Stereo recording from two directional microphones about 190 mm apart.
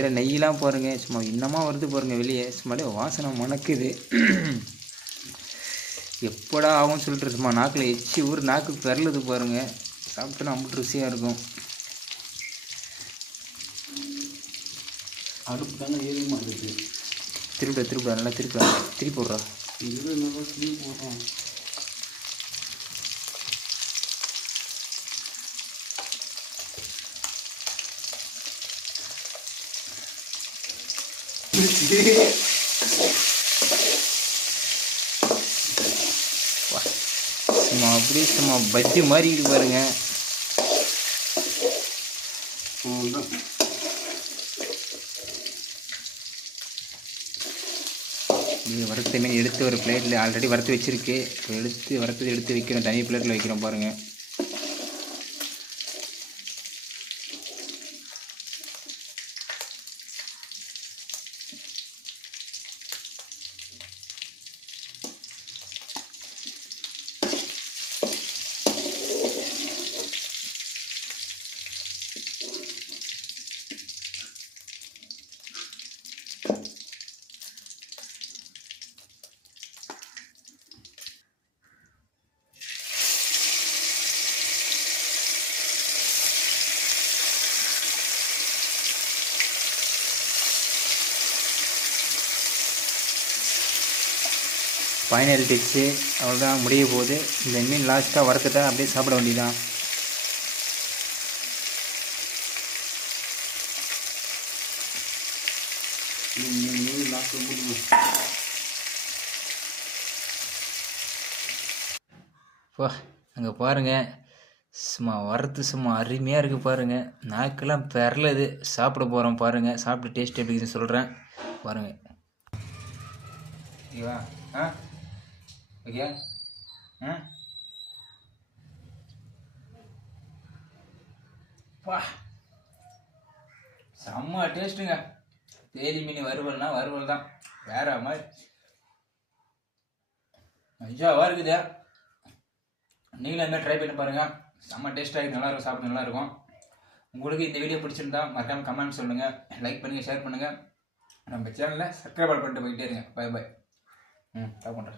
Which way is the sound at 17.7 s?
10° right (ahead or behind).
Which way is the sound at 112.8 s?
20° right (ahead or behind).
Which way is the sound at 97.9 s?
20° right (ahead or behind).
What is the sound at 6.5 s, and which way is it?
Speech, 15° right (ahead or behind).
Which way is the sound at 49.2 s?
5° right (ahead or behind).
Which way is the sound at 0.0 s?
10° right (ahead or behind).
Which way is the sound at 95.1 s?
20° right (ahead or behind).